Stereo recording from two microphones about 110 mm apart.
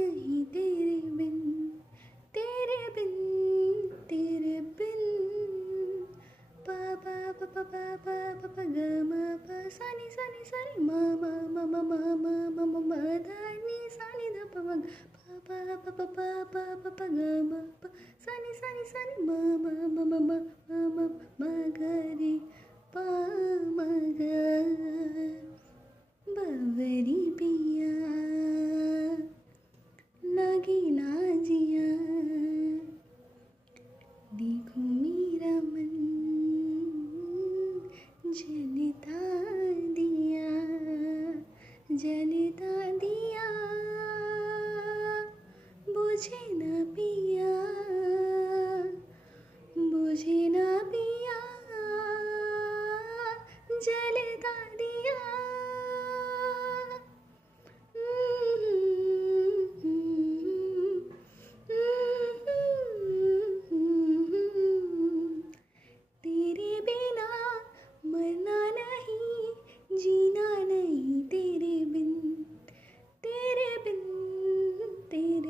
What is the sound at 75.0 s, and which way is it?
Music, 15° left (ahead or behind).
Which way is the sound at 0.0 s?
20° left (ahead or behind).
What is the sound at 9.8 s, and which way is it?
Music, 10° left (ahead or behind).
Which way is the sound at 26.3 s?
10° left (ahead or behind).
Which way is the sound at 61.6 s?
20° left (ahead or behind).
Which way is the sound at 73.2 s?
10° left (ahead or behind).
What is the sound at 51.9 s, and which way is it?
Humming, 10° left (ahead or behind).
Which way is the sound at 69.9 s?
20° left (ahead or behind).